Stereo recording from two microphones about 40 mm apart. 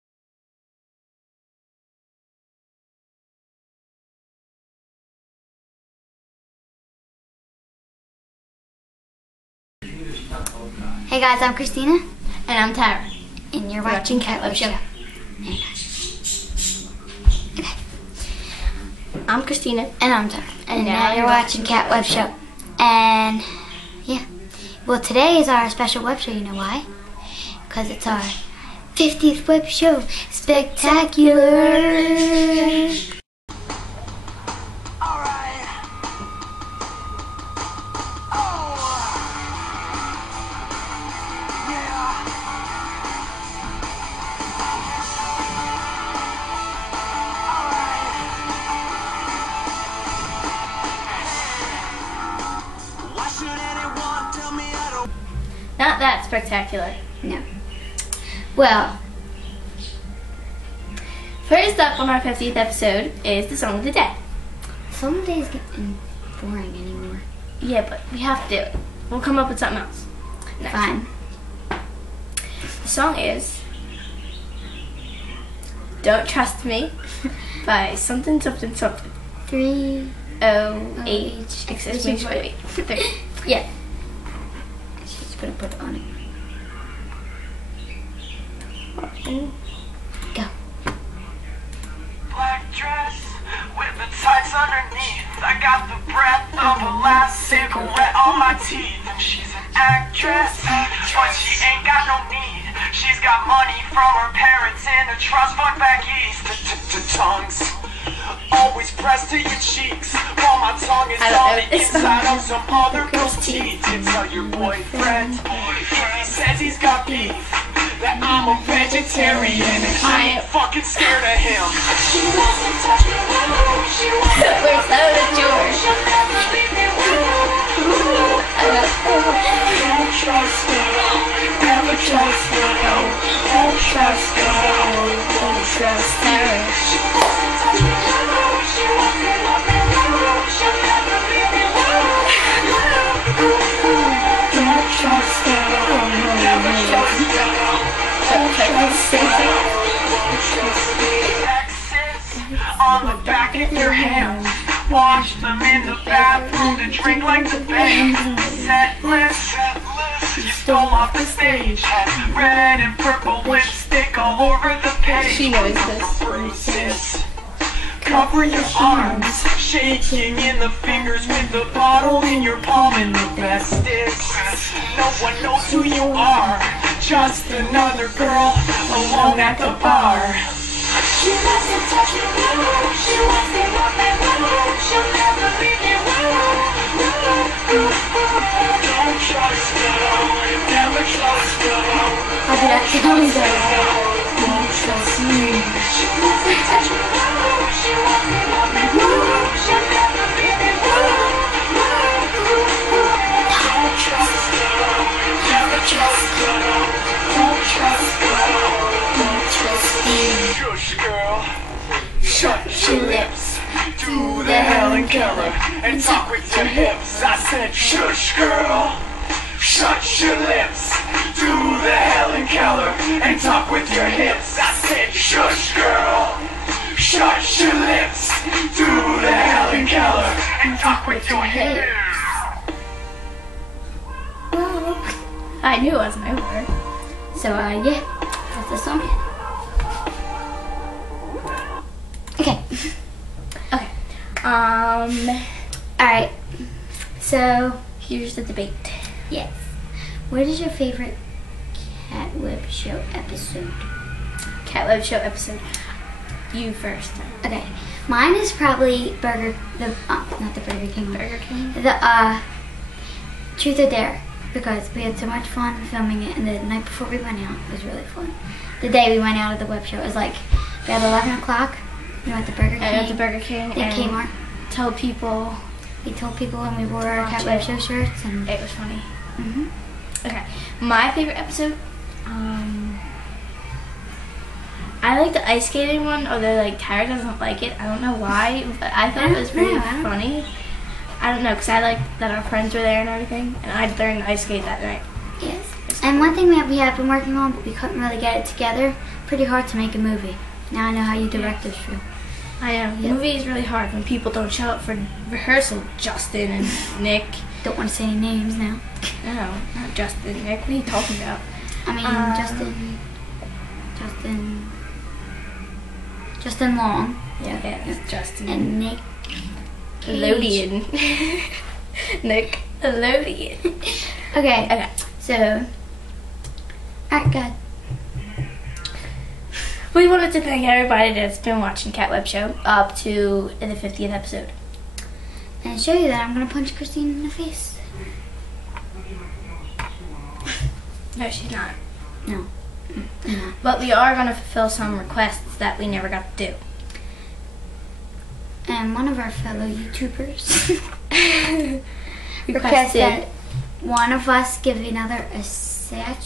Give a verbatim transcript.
Hey guys, I'm Christina. And I'm Tara. And you're watching, watching Cat Love Show. Hey guys. Okay. I'm Christina. And I'm Tara. And, and now, now you're watching Cat Web Show. And yeah. Well, today is our special web show. You know why? Because it's our fiftieth web show. Spectacular! Not that spectacular. No. Well, first up on our fiftieth episode is the song of the day. Song of the day is getting boring anymore. Yeah, but we have to do it. We'll come up with something else. Next. Fine. The song is Don't Trust Me by something something something. Three O H exclamation point. Three. Yeah. Gonna put it on it. Go. Black dress with the tights underneath. I got the breath of a last cigarette on my teeth. And she's an actress, but she ain't got no need. She's got money from her parents in a trust fund back east. Tongues always pressed to your cheeks, while my tongue is on the inside of some other girl's teeth. To tell your boyfriend, if he says he's got beef, that I'm a vegetarian and I ain't fucking scared of him. She doesn't touch me, she wants to we're so mature. She'll never leave me with Don't trust me, never trust me, no. Don't trust me, don't trust her. She doesn't touch me, she wants to love me, she'll never leave me Don't trust her, never trust her. Don't trust her. X's on the back of your hands. Wash them in the bathroom to drink like the band. Set list, you stole off the stage. Red and purple lipstick all over the page. She knows this. Bruises cover your arms, shaking in the fingers with the bottle in your palm. And the best is, no one knows who you are. Just another girl alone at the bar. She wants to touch me, woo. She wants to walk me, woo. She'll never leave me, woo. Don't trust her, never trust her. Hadi açıdan don't trust me. She wants to touch me, woo. She wants to walk me, woo. She'll never leave me, woo. Don't trust her, never trust her. Don't trust her, don't trust me. Shush, girl, shut your lips. Do the Helen Keller and talk with your hips. I said, shush, girl, shut your lips. Do the Helen Keller and talk with your hips. I said, shush, girl, shut your lips. Do the Helen Keller and talk with your hips. I knew it wasn't over. So, uh, yeah, that's the song. Okay. Okay. Um, alright. So, here's the debate. Yes. What is your favorite Cat Web Show episode? Cat Web Show episode. You first. Okay. Mine is probably Burger, the, uh, not the Burger King. Burger King? The, uh, Truth or Dare. Because we had so much fun filming it, and the night before we went out, it was really fun. The day we went out of the web show, it was like, we had eleven o'clock, we went to Burger King. At the Burger King. And Kmart. Told people. We told people, and we wore our Cat Web Show shirts. And it was funny. Mm-hmm. Okay. My favorite episode, um, I like the ice skating one, although like Tyra doesn't like it. I don't know why, but I thought I it was pretty know. funny. I don't know, because I liked that our friends were there and everything, and I learned ice skate that night. Yes. And one thing that we have been working on, but we couldn't really get it together, pretty hard to make a movie. Now I know how you directors feel. I know. Yep. Movie is really hard when people don't show up for rehearsal. Justin and Nick. Don't want to say any names now. No, not Justin. Nick, what are you talking about? I mean, um, Justin, Justin, Justin Long. Yeah, yeah, it's Justin. And Nick. Elodian. Nick Elodian. Okay. Okay. So, alright, good. We wanted to thank everybody that's been watching Cat Web Show up to the fiftieth episode. And show you that I'm gonna punch Christine in the face. No, she's not. No. Mm-hmm. But we are gonna fulfill some requests that we never got to do. And one of our fellow YouTubers requested one of us give another a statue.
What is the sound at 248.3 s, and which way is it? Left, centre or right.
Speech, centre.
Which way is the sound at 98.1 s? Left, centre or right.
Right.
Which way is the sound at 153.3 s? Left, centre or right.
Right.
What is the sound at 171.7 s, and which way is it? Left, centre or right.
Speech, right.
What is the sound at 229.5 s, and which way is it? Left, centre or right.
Speech, right.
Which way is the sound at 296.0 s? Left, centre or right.
Centre.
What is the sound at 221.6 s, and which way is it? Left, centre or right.
Battle cry, right.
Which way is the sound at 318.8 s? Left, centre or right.
Centre.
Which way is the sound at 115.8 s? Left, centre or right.
Right.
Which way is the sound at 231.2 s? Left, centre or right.
Centre.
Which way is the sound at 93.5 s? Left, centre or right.
Right.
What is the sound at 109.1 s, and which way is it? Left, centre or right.
Speech, right.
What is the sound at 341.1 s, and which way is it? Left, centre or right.
A woman's voice, centre.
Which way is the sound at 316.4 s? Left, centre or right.
Centre.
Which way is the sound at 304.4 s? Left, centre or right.
Centre.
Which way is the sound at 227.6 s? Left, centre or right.
Right.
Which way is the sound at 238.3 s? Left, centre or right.
Right.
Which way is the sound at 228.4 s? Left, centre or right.
Right.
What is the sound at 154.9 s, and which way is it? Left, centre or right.
Music, right.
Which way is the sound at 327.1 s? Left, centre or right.
Centre.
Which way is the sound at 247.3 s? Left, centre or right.
Centre.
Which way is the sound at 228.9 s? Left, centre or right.
Right.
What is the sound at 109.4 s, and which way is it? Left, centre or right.
Music, right.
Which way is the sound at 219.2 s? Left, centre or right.
Right.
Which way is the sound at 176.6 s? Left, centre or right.
Right.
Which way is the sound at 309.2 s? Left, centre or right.
Centre.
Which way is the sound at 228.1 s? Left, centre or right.
Right.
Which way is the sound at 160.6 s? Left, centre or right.
Right.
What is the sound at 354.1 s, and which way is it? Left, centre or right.
A woman's voice, centre.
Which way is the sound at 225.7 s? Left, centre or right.
Right.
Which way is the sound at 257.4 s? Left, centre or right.
Centre.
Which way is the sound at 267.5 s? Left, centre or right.
Centre.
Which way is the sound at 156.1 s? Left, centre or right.
Right.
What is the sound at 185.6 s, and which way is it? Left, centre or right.
Music, right.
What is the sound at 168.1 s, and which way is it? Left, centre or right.
Music, right.